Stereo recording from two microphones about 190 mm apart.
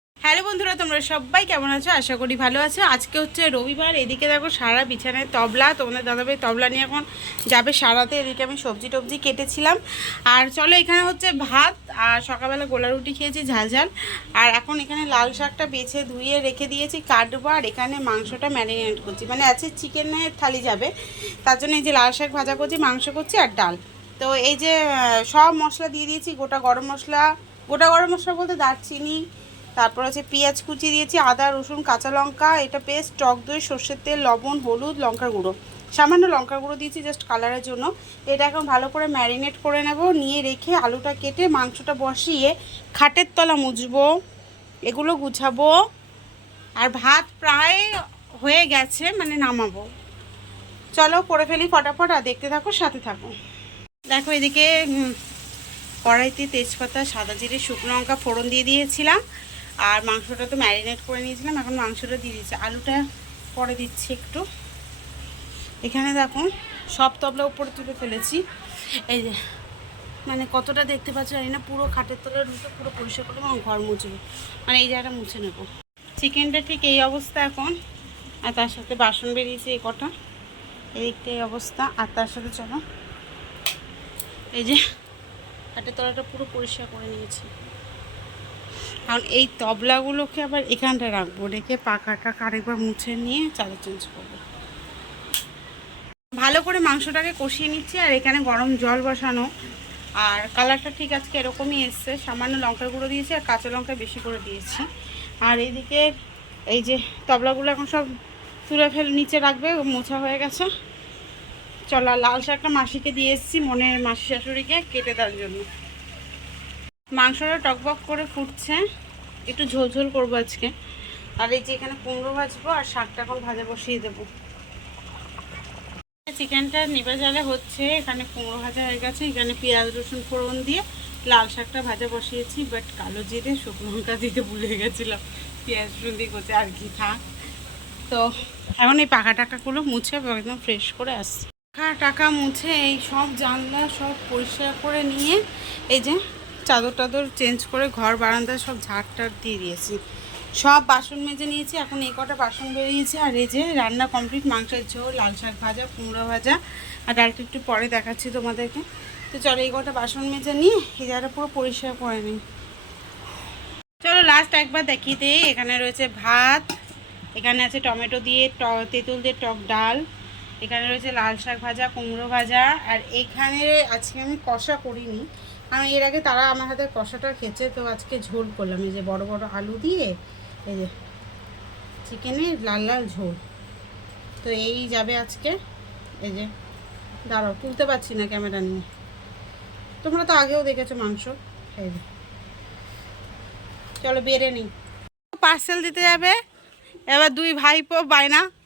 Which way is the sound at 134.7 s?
10° left (ahead or behind).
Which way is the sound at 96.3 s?
5° left (ahead or behind).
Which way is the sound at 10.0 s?
20° left (ahead or behind).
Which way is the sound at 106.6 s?
15° left (ahead or behind).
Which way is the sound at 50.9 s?
10° left (ahead or behind).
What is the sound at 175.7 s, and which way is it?
A woman's voice, 25° right (ahead or behind).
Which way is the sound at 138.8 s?
30° left (ahead or behind).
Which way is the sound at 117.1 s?
10° left (ahead or behind).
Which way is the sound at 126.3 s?
10° left (ahead or behind).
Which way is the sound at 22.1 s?
Centre (ahead or behind).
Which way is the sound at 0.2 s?
5° left (ahead or behind).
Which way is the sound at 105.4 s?
35° left (ahead or behind).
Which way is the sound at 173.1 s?
15° right (ahead or behind).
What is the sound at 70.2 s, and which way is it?
Speech, 20° right (ahead or behind).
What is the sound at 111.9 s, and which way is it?
A woman's voice, 20° left (ahead or behind).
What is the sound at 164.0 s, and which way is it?
A woman's voice, 15° left (ahead or behind).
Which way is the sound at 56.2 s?
Centre (ahead or behind).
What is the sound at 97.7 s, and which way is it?
Speech, 15° left (ahead or behind).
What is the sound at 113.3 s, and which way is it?
A woman's voice, 25° left (ahead or behind).